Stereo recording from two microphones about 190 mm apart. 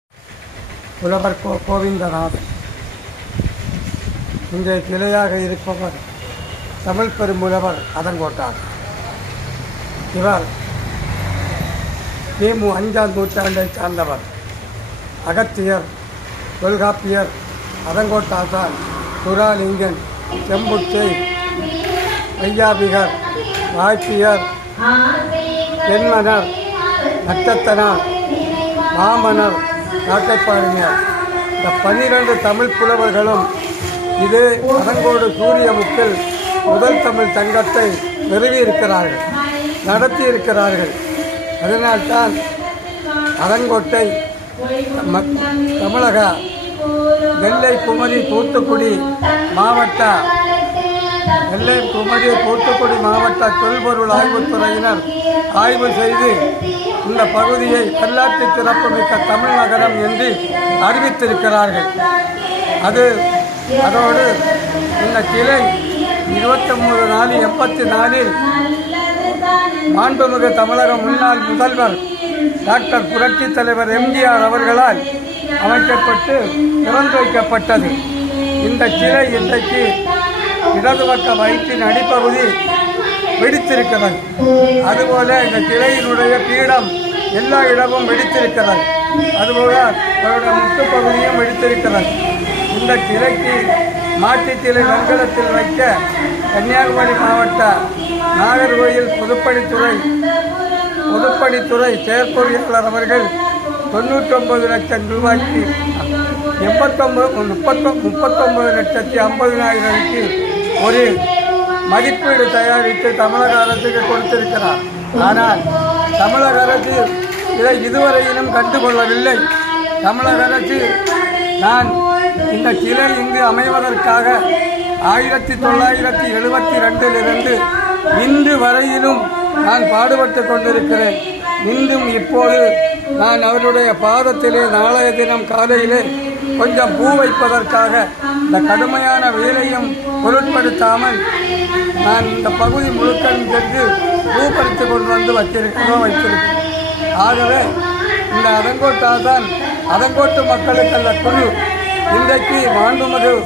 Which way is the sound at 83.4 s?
15° right (ahead or behind).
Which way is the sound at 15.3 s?
15° right (ahead or behind).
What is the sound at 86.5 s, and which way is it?
Speech, 15° right (ahead or behind).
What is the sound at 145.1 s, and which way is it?
A man's voice, 15° right (ahead or behind).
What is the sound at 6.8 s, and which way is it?
Speech, 15° right (ahead or behind).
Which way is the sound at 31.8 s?
15° right (ahead or behind).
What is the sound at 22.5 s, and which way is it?
A man's voice, 15° right (ahead or behind).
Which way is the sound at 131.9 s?
15° right (ahead or behind).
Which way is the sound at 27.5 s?
15° right (ahead or behind).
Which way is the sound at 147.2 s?
20° right (ahead or behind).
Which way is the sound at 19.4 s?
20° right (ahead or behind).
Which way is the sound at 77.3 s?
5° right (ahead or behind).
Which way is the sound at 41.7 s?
20° right (ahead or behind).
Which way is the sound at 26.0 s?
15° right (ahead or behind).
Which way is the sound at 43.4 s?
15° right (ahead or behind).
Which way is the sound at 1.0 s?
15° right (ahead or behind).